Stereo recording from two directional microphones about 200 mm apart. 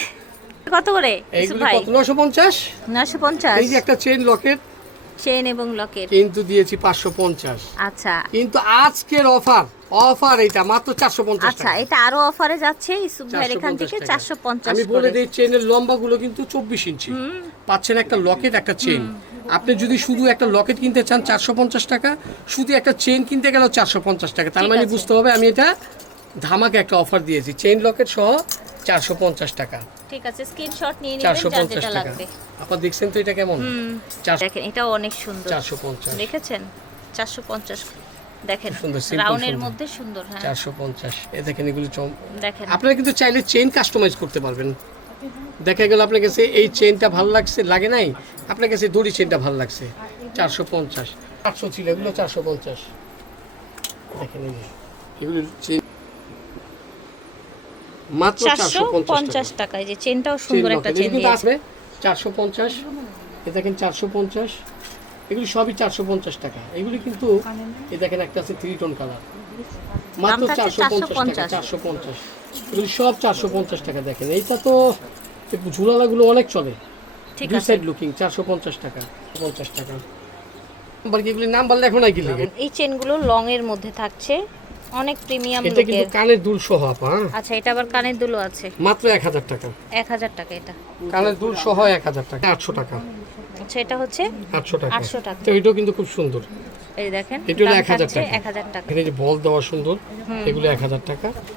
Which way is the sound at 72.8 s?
30° right (ahead or behind).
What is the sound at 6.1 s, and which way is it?
Speech, 55° right (ahead or behind).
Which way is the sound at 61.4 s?
50° right (ahead or behind).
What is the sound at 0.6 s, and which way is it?
A woman's voice, 10° left (ahead or behind).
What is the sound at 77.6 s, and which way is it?
Speech, 40° right (ahead or behind).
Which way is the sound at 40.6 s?
50° right (ahead or behind).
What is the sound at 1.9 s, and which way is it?
Speech, 50° right (ahead or behind).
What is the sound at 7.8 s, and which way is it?
A woman's voice, 10° left (ahead or behind).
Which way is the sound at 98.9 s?
40° right (ahead or behind).